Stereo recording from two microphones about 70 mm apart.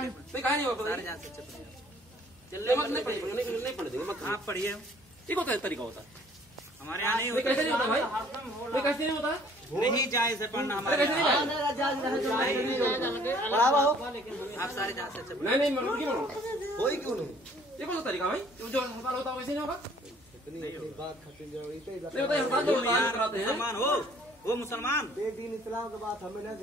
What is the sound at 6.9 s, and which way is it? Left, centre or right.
A woman's voice, left.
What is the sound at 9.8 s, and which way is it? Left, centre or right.
A man's voice, left.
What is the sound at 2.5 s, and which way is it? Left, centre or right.
A woman's voice, left.